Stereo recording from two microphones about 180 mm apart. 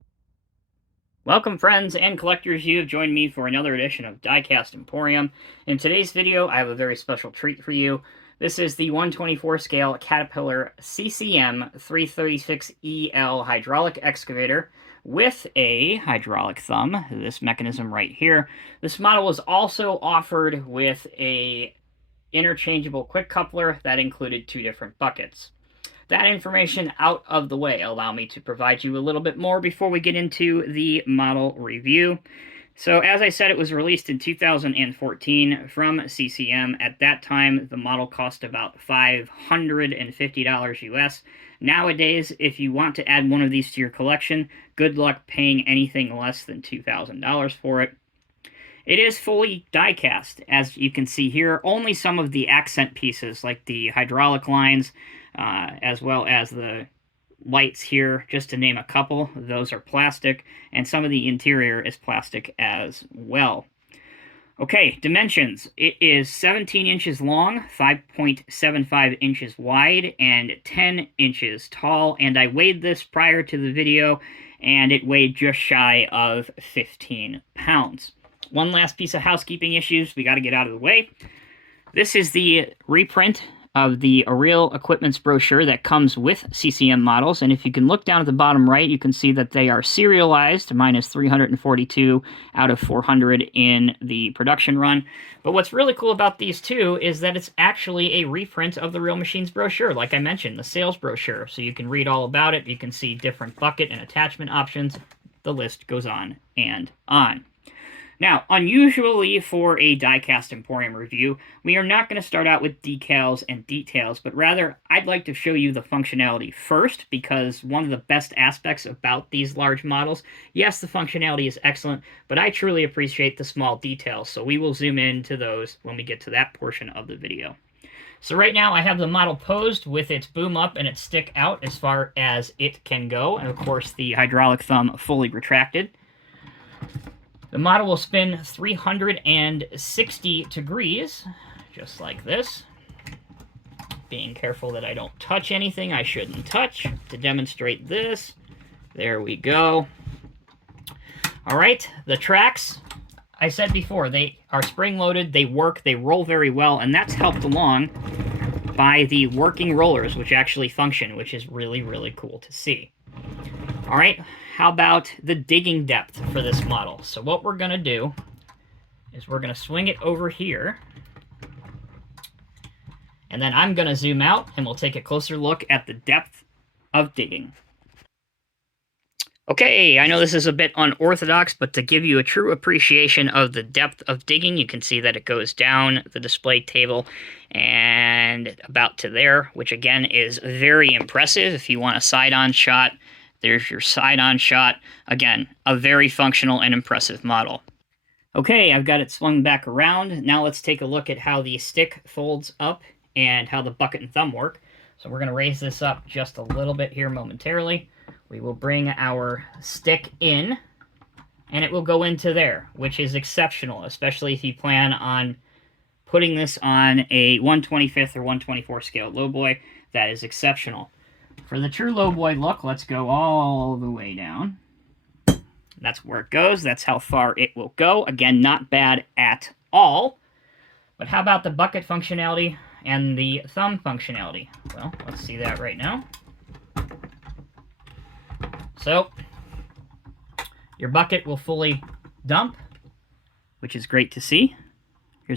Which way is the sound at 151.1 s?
35° left (ahead or behind).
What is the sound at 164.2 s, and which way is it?
Speech, 45° left (ahead or behind).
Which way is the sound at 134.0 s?
45° left (ahead or behind).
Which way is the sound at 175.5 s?
50° left (ahead or behind).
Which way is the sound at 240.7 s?
30° left (ahead or behind).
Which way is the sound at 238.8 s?
30° left (ahead or behind).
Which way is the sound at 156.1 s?
45° left (ahead or behind).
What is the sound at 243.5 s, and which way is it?
Speech, 50° left (ahead or behind).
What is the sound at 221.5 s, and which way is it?
Speech, 20° left (ahead or behind).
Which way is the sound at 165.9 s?
35° left (ahead or behind).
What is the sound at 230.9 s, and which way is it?
Speech, 30° left (ahead or behind).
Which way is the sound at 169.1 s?
35° left (ahead or behind).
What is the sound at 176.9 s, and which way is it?
Speech, 40° left (ahead or behind).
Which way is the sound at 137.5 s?
25° left (ahead or behind).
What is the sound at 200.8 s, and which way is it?
Speech, 55° left (ahead or behind).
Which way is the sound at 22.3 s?
25° left (ahead or behind).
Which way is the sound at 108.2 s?
50° left (ahead or behind).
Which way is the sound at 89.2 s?
30° left (ahead or behind).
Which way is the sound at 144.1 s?
40° left (ahead or behind).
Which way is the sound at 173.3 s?
35° left (ahead or behind).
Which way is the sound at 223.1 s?
15° left (ahead or behind).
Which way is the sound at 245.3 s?
50° left (ahead or behind).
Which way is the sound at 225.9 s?
50° left (ahead or behind).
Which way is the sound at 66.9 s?
60° left (ahead or behind).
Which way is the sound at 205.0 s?
30° left (ahead or behind).